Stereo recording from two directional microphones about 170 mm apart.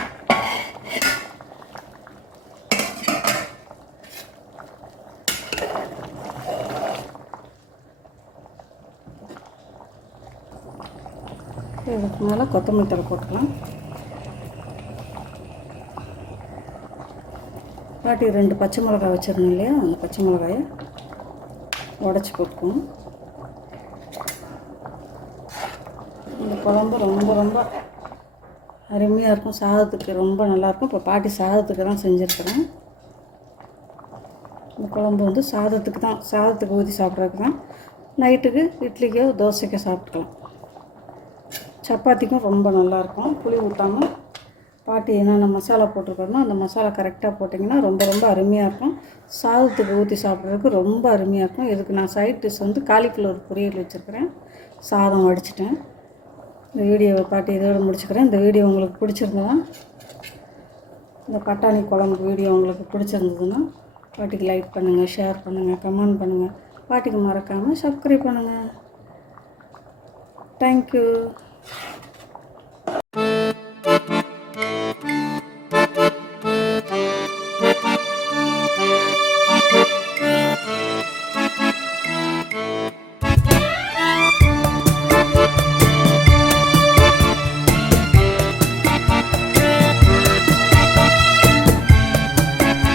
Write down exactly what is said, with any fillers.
இதுக்கு மேலே கொத்தமல்லி தழை போட்டுக்கலாம். பாட்டி ரெண்டு பச்சை மிளகாய் வச்சுருந்தோம் இல்லையா, அந்த பச்சை மிளகாயை உடச்சி போட்டுக்கணும். இந்த குழம்பு ரொம்ப ரொம்ப அருமையாக இருக்கும், சாதத்துக்கு ரொம்ப நல்லாயிருக்கும். இப்போ பாட்டி சாதத்துக்கு தான் செஞ்சுருக்கிறேன். இந்த குழம்பு வந்து சாதத்துக்கு தான், சாதத்துக்கு ஊற்றி சாப்பிட்றதுக்கு தான். நைட்டுக்கு இட்லிக்கோ தோசைக்கோ சாப்பிட்டுக்கலாம். சப்பாத்திக்கும் ரொம்ப நல்லாயிருக்கும். புளி ஊற்றாமல் பாட்டி என்னென்ன மசாலா போட்டிருக்கணும் அந்த மசாலா கரெக்டாக போட்டிங்கன்னா ரொம்ப ரொம்ப அருமையாக இருக்கும். சாதத்துக்கு ஊற்றி சாப்பிட்றதுக்கு ரொம்ப அருமையாக இருக்கும். இதுக்கு நான் சைட் டிஷ் வந்து காலிஃப்ளவர் பொரியல் வச்சுருக்கிறேன். சாதம் வடிச்சிட்டேன். இந்த வீடியோவை பாட்டி இதோடு முடிச்சுக்கிறேன். இந்த வீடியோ உங்களுக்கு பிடிச்சிருந்ததுன்னா, இந்த பட்டாணி குழம்பு வீடியோ உங்களுக்கு பிடிச்சிருந்ததுன்னா பாட்டிக்கு லைக் பண்ணுங்கள், ஷேர் பண்ணுங்கள், கமெண்ட் பண்ணுங்கள். பாட்டிக்கு மறக்காமல் சப்ஸ்கிரைப் பண்ணுங்கள். தேங்க்யூ.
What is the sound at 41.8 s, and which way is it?
A woman's voice, 55° left (ahead or behind).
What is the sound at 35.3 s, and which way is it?
A woman's voice, 50° left (ahead or behind).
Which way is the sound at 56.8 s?
55° left (ahead or behind).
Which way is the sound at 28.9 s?
65° left (ahead or behind).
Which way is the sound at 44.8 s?
70° left (ahead or behind).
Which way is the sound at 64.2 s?
60° left (ahead or behind).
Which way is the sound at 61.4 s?
70° left (ahead or behind).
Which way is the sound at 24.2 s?
15° left (ahead or behind).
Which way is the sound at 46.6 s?
50° left (ahead or behind).